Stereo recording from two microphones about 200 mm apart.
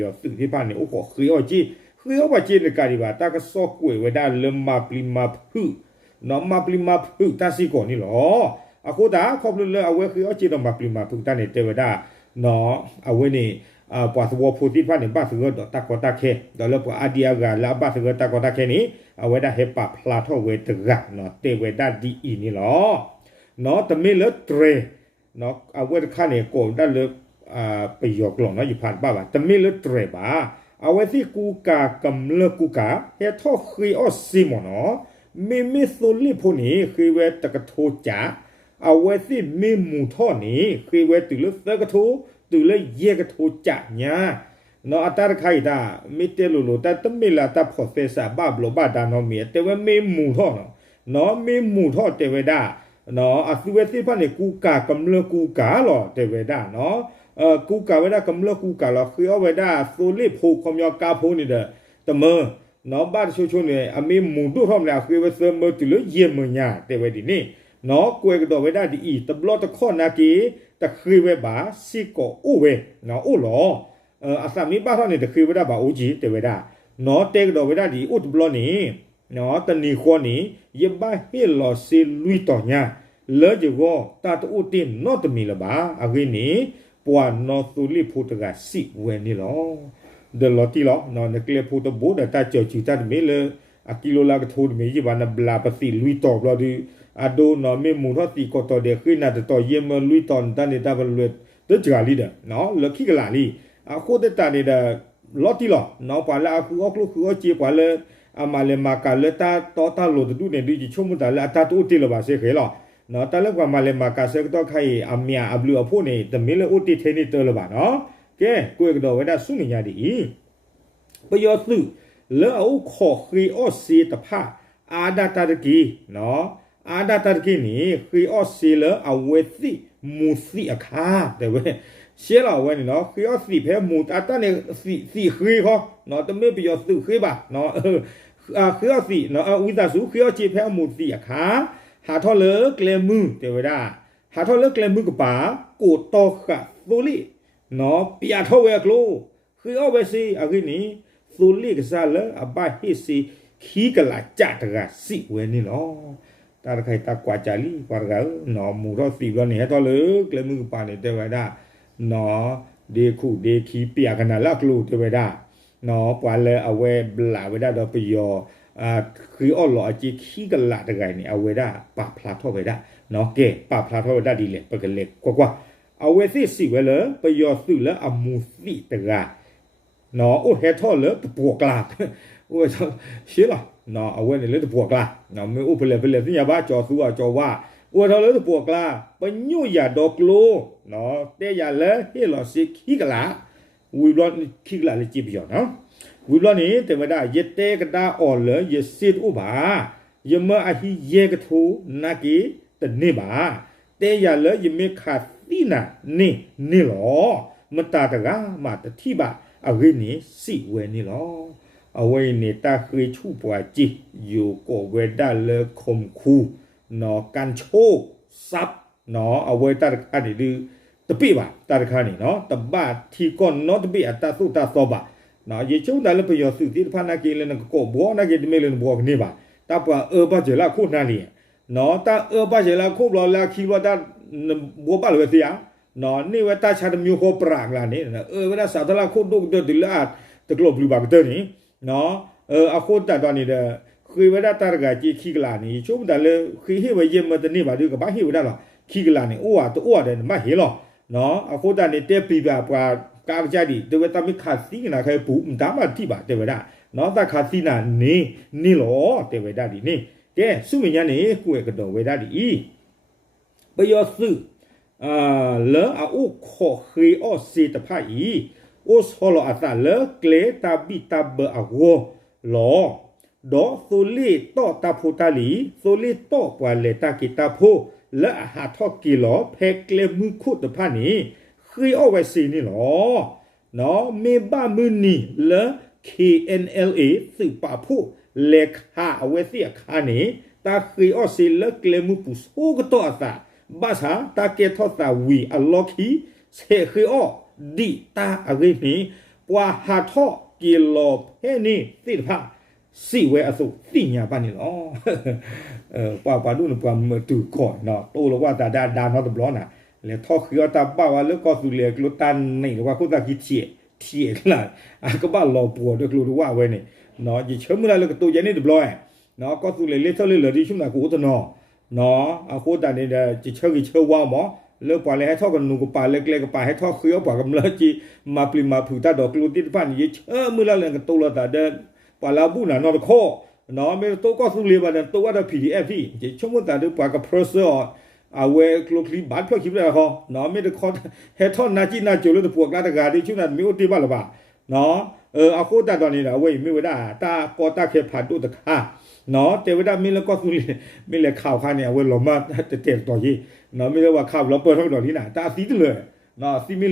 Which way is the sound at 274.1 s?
Centre (ahead or behind).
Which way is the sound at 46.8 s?
Centre (ahead or behind).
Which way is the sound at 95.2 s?
Centre (ahead or behind).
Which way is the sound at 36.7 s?
Centre (ahead or behind).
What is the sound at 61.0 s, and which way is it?
A man's voice, 40° left (ahead or behind).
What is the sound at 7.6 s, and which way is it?
Speech, 45° left (ahead or behind).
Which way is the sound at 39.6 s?
Centre (ahead or behind).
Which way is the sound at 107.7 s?
Centre (ahead or behind).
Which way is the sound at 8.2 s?
Centre (ahead or behind).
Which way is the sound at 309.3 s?
Centre (ahead or behind).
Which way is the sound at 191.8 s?
Centre (ahead or behind).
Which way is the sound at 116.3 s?
5° left (ahead or behind).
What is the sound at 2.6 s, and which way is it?
Speech, 5° left (ahead or behind).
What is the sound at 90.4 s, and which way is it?
Speech, centre (ahead or behind).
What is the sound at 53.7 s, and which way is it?
Speech, centre (ahead or behind).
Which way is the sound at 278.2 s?
Centre (ahead or behind).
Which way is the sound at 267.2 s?
5° left (ahead or behind).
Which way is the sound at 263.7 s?
5° left (ahead or behind).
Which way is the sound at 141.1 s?
Centre (ahead or behind).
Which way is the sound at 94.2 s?
Centre (ahead or behind).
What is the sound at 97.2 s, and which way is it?
A man's voice, 5° left (ahead or behind).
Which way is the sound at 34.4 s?
Centre (ahead or behind).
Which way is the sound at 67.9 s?
Centre (ahead or behind).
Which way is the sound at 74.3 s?
Centre (ahead or behind).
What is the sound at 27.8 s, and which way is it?
Speech, centre (ahead or behind).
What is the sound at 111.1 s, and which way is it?
A man's voice, centre (ahead or behind).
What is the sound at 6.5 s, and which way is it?
Speech, 45° left (ahead or behind).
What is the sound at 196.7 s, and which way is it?
Speech, centre (ahead or behind).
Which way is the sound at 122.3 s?
5° left (ahead or behind).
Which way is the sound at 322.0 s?
Centre (ahead or behind).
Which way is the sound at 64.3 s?
Centre (ahead or behind).